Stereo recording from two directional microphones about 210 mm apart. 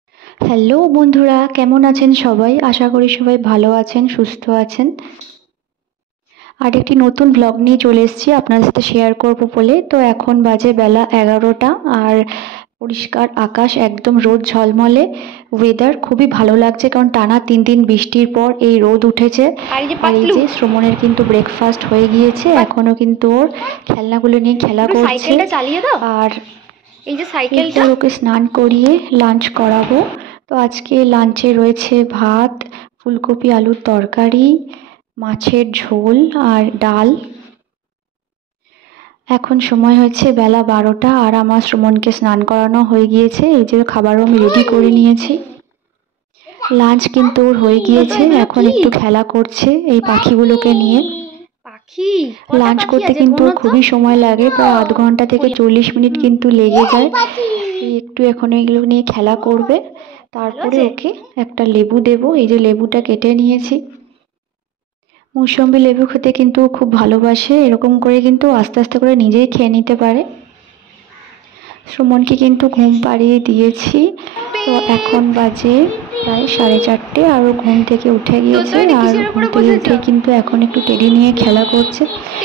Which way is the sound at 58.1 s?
50° right (ahead or behind).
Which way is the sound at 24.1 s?
50° right (ahead or behind).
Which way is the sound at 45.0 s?
45° right (ahead or behind).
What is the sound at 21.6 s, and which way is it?
Speech, 40° right (ahead or behind).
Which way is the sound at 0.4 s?
50° right (ahead or behind).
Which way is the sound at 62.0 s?
50° right (ahead or behind).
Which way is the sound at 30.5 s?
50° right (ahead or behind).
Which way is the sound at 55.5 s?
50° right (ahead or behind).